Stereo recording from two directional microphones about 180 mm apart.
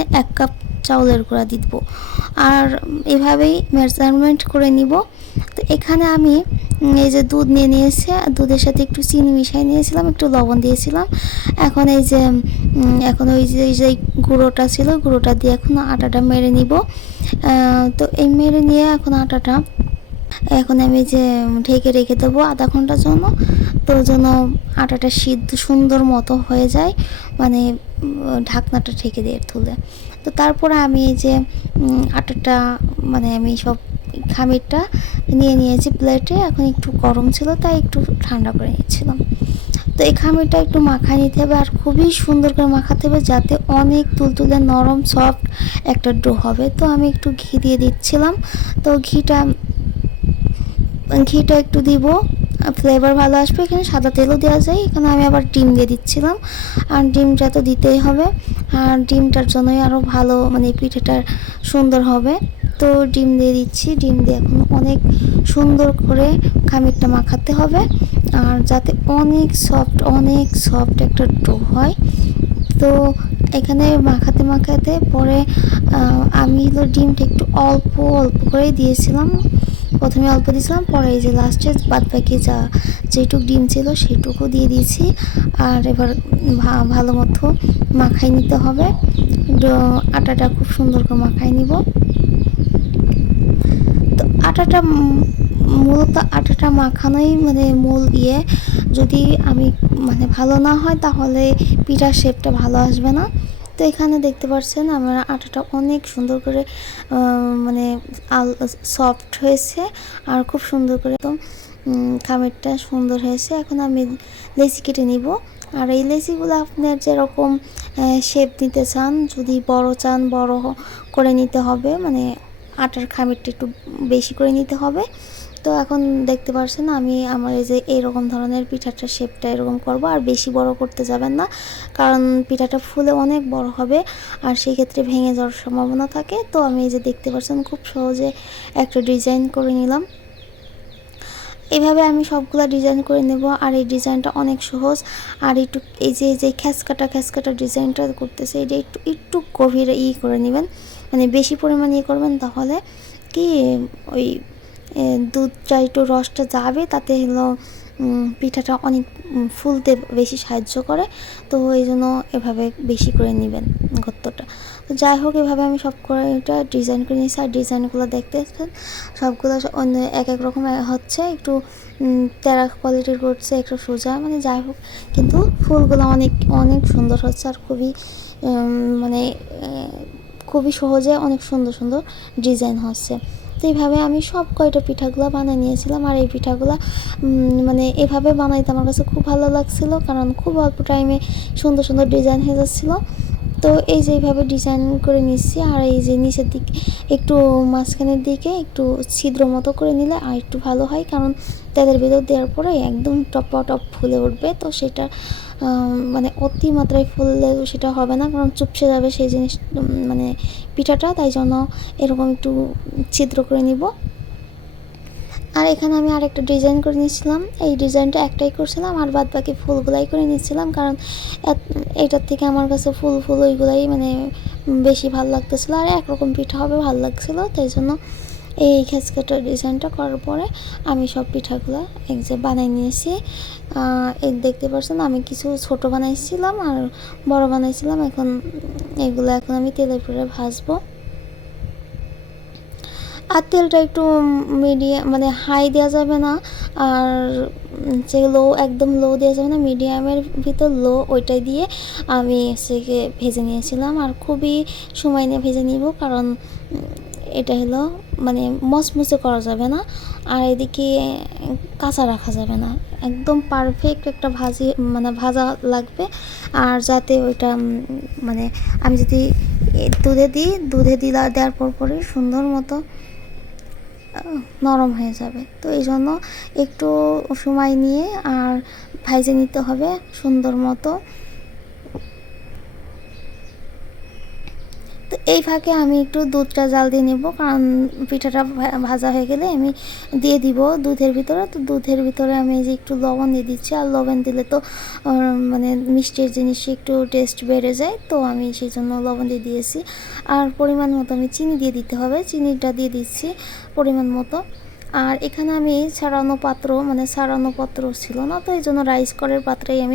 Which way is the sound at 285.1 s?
25° left (ahead or behind).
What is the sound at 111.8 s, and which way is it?
Speech, 20° left (ahead or behind).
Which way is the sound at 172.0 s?
15° left (ahead or behind).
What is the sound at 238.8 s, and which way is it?
A woman's voice, 25° left (ahead or behind).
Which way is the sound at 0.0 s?
55° left (ahead or behind).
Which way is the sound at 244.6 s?
25° left (ahead or behind).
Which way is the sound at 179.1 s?
25° left (ahead or behind).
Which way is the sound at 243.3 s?
20° left (ahead or behind).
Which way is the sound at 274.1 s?
15° left (ahead or behind).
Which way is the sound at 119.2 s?
30° left (ahead or behind).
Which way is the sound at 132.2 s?
20° left (ahead or behind).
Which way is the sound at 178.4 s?
15° left (ahead or behind).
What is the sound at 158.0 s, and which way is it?
Speech, 20° left (ahead or behind).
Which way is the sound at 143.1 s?
30° left (ahead or behind).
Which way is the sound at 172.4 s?
25° left (ahead or behind).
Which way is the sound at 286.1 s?
25° left (ahead or behind).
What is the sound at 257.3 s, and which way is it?
A woman's voice, 30° left (ahead or behind).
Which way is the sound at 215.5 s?
20° left (ahead or behind).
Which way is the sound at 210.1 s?
30° left (ahead or behind).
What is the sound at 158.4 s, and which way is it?
Speech, 35° left (ahead or behind).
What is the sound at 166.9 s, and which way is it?
Speech, 30° left (ahead or behind).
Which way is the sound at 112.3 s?
30° left (ahead or behind).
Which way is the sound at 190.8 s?
30° left (ahead or behind).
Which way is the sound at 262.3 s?
35° left (ahead or behind).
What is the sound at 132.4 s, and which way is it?
Speech, 35° left (ahead or behind).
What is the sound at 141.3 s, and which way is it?
A woman's voice, 30° left (ahead or behind).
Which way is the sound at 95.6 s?
40° left (ahead or behind).